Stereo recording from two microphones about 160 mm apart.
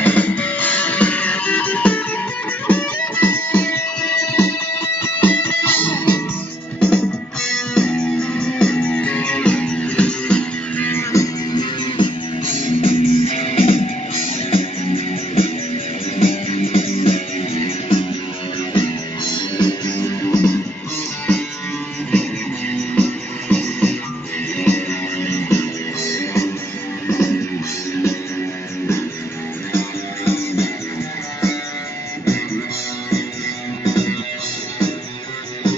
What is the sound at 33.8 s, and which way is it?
Music, 25° left (ahead or behind).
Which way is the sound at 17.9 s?
35° left (ahead or behind).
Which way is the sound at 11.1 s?
25° left (ahead or behind).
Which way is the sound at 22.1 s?
10° left (ahead or behind).